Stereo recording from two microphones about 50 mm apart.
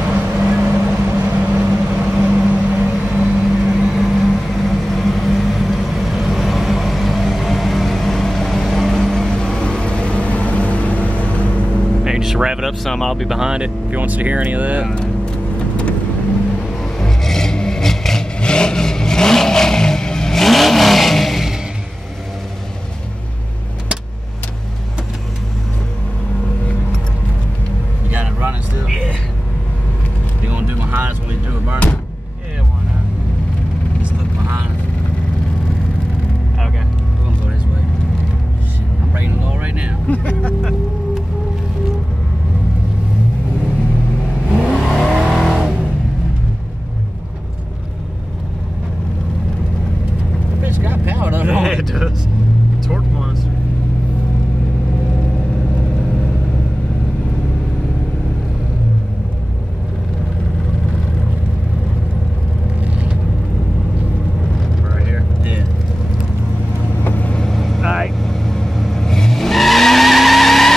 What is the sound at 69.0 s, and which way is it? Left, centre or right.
Vehicle, centre.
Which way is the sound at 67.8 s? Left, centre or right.
Centre.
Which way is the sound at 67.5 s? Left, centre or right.
Centre.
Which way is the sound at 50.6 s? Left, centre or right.
Right.